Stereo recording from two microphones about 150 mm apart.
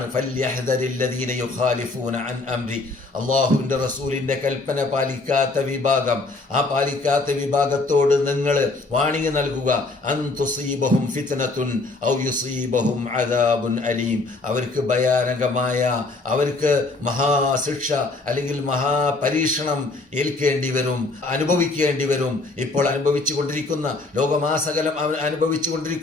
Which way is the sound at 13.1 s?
55° right (ahead or behind).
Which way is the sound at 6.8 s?
15° left (ahead or behind).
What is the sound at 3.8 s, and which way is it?
A man's voice, 60° right (ahead or behind).